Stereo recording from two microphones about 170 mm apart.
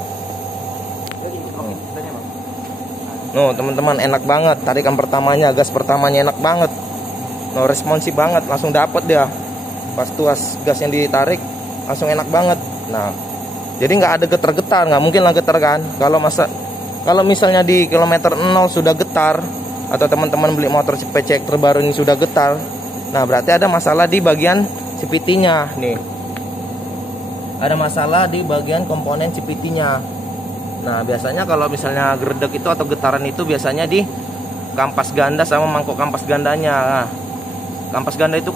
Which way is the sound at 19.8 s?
15° left (ahead or behind).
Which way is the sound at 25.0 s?
30° left (ahead or behind).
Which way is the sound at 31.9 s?
10° left (ahead or behind).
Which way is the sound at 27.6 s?
35° left (ahead or behind).